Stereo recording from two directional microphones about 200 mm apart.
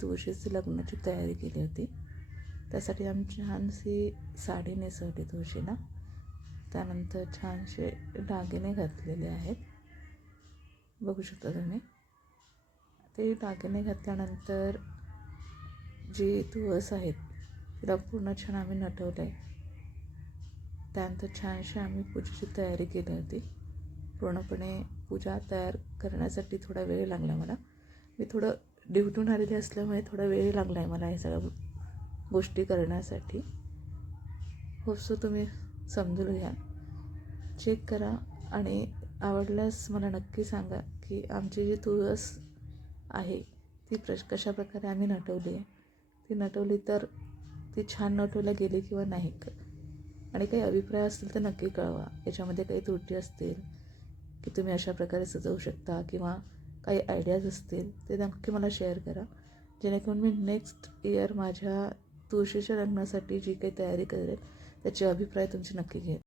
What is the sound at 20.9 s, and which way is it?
A woman's voice, 15° right (ahead or behind).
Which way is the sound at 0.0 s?
15° right (ahead or behind).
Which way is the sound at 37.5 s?
15° right (ahead or behind).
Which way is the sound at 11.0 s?
15° right (ahead or behind).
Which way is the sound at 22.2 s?
15° right (ahead or behind).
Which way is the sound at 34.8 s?
15° right (ahead or behind).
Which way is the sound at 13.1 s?
15° right (ahead or behind).